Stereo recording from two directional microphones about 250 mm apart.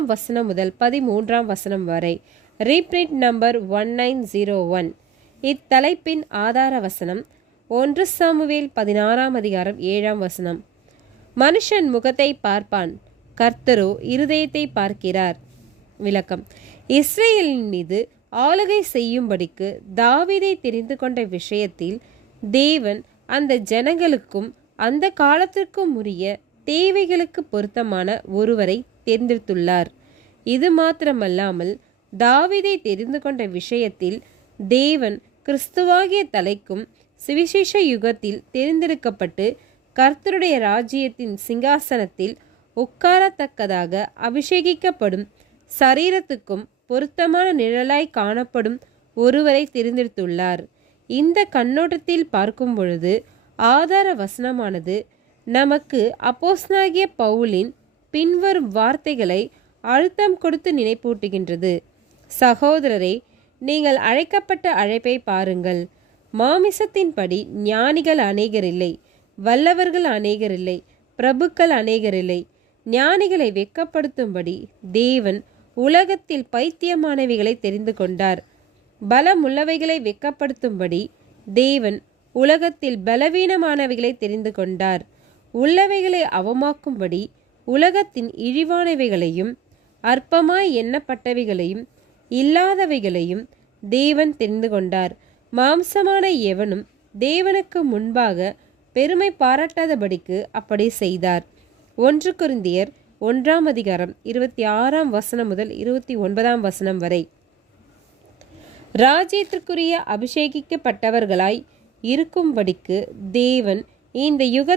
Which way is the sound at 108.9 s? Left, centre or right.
Right.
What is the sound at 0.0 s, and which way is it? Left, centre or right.
A woman's voice, right.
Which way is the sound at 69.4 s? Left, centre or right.
Right.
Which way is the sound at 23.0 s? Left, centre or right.
Right.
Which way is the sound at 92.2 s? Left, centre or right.
Right.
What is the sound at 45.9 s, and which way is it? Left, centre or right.
A woman's voice, right.